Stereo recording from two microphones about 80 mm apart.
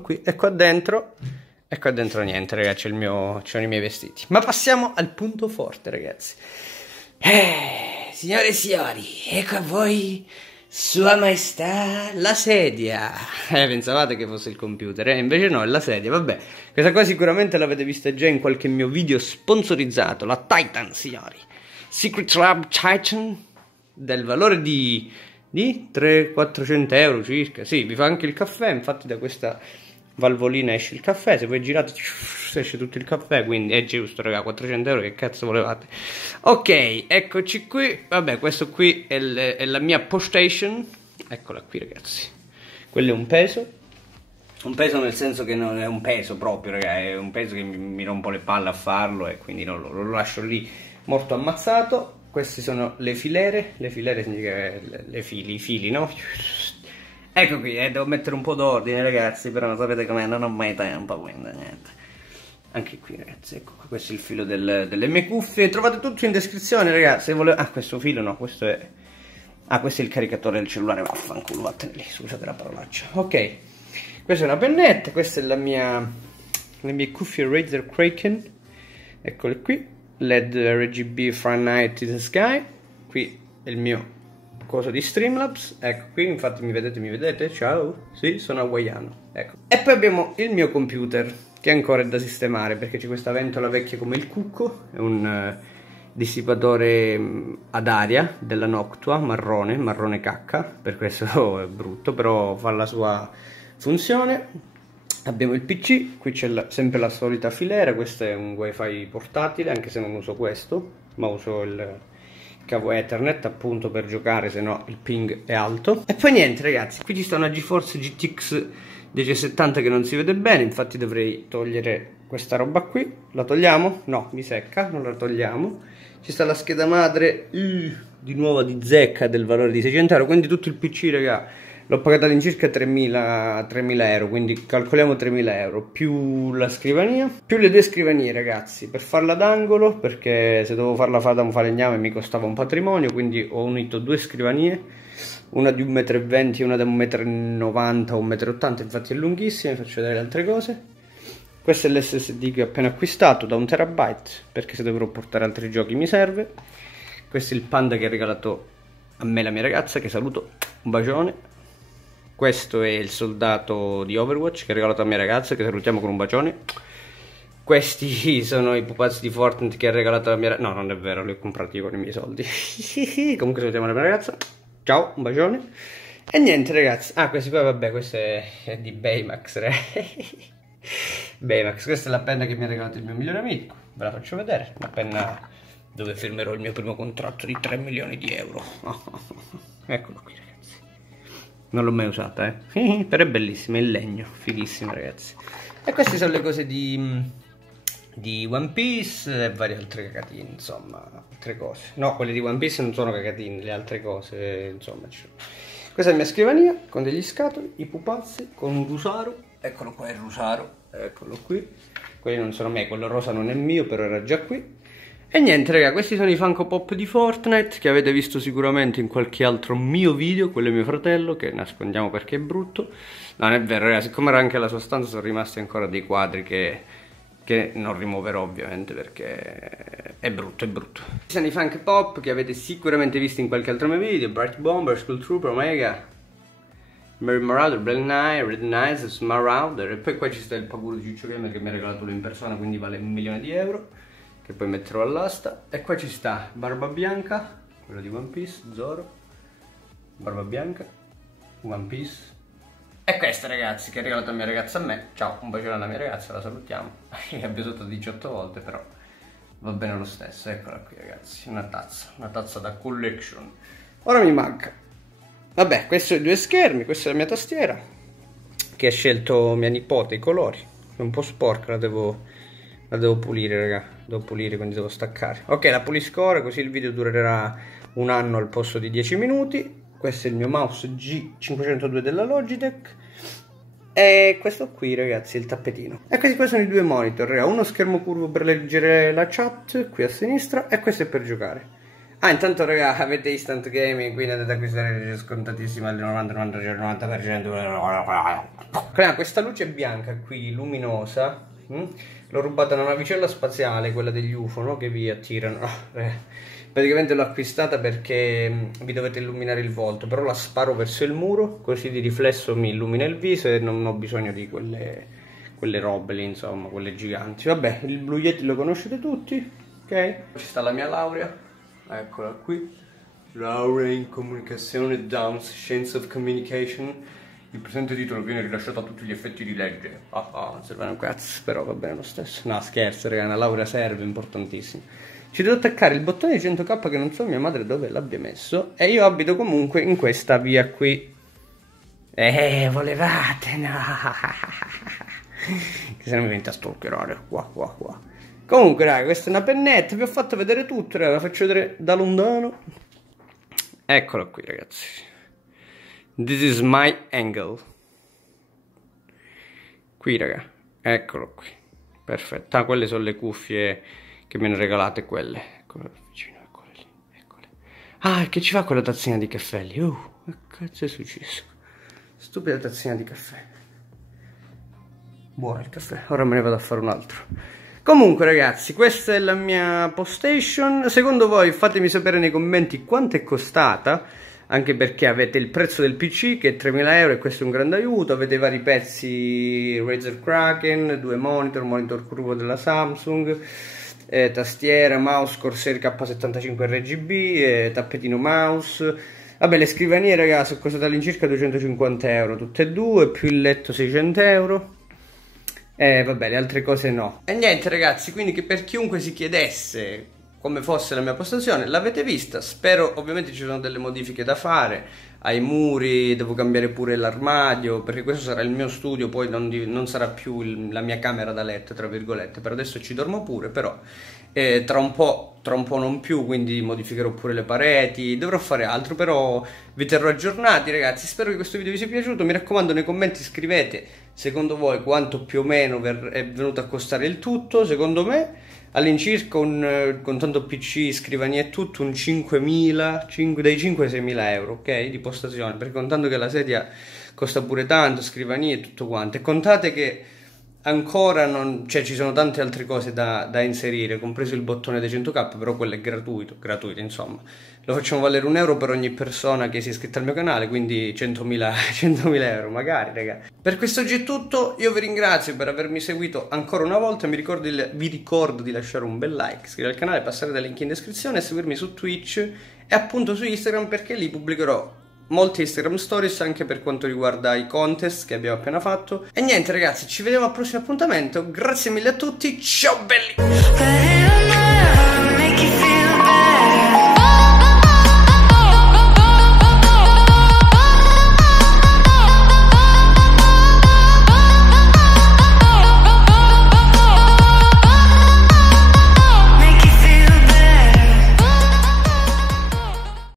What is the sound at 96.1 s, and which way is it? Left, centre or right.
Speech, right.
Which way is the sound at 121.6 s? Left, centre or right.
Centre.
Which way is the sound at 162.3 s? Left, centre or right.
Centre.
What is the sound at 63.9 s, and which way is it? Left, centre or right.
Speech, centre.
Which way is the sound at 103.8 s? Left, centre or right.
Right.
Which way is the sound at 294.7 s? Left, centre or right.
Right.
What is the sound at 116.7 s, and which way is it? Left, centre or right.
Speech, right.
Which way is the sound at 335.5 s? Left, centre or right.
Right.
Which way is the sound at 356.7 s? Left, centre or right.
Centre.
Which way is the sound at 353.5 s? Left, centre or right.
Centre.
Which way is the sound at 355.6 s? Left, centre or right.
Centre.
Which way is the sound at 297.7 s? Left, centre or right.
Centre.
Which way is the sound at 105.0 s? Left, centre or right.
Right.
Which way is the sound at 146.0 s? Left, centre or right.
Right.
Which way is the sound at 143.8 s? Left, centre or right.
Right.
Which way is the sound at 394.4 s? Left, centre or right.
Right.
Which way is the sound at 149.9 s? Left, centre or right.
Right.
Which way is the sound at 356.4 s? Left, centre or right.
Centre.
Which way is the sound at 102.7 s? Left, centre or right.
Right.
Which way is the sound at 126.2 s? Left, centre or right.
Centre.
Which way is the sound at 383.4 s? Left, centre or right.
Right.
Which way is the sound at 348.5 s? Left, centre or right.
Right.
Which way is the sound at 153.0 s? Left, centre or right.
Centre.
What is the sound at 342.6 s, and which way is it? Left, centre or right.
Speech, right.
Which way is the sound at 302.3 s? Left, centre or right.
Right.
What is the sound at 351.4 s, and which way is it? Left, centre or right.
Speech, right.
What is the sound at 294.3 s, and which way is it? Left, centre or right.
Speech, centre.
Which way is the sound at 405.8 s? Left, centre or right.
Right.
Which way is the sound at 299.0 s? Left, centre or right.
Right.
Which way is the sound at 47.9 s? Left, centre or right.
Centre.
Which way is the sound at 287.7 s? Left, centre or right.
Right.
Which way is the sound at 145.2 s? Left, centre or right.
Right.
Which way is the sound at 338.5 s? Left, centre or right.
Right.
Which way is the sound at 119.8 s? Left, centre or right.
Centre.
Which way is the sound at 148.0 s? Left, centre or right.
Right.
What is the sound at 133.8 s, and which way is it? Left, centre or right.
Speech, right.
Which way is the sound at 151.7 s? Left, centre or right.
Right.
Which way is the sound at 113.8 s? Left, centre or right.
Right.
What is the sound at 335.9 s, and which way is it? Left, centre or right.
Speech, right.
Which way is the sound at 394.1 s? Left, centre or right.
Right.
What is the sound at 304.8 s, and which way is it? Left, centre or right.
Speech, right.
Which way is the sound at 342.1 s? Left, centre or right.
Centre.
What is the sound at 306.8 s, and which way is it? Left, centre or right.
Speech, centre.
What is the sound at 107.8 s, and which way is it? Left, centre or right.
Speech, centre.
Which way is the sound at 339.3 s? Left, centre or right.
Right.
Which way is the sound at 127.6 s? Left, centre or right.
Right.